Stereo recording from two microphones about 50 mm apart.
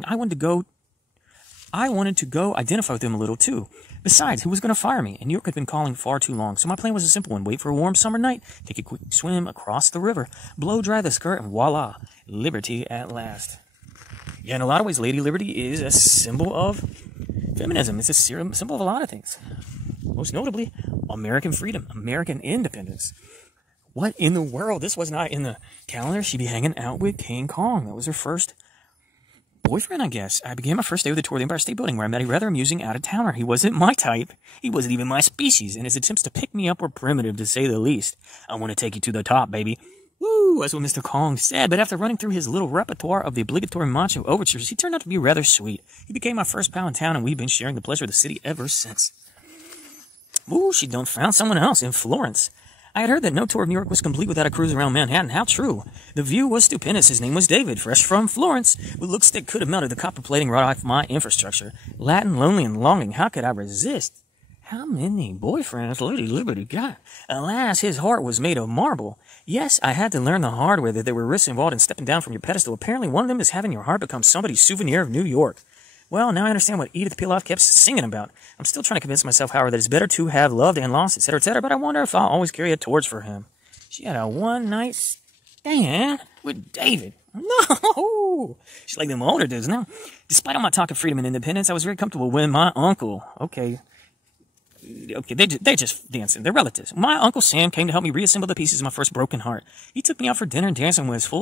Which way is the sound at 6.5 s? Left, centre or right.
Left.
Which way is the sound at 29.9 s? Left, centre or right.
Centre.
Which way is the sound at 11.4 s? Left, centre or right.
Centre.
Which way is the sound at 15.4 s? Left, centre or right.
Right.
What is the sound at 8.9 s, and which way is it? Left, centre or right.
Speech, left.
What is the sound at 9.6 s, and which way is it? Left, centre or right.
Speech, left.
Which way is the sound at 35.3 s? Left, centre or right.
Centre.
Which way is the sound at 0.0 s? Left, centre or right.
Centre.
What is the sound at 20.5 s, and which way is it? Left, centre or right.
Speech, left.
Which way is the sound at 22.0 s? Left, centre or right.
Right.